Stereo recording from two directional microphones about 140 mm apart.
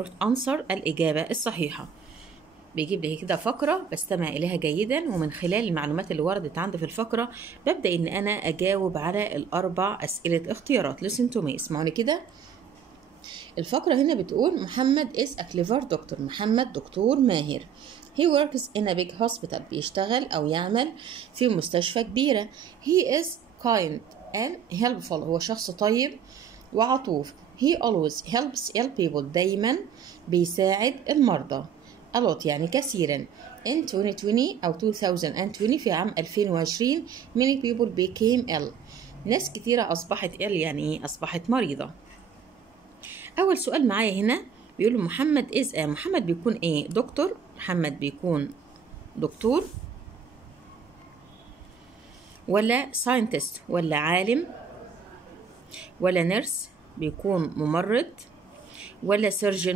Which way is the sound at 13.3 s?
35° right (ahead or behind).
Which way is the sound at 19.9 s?
35° right (ahead or behind).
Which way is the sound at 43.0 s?
15° right (ahead or behind).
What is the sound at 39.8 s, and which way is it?
A woman's voice, 15° right (ahead or behind).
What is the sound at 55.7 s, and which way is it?
A woman's voice, 10° right (ahead or behind).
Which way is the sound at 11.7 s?
30° right (ahead or behind).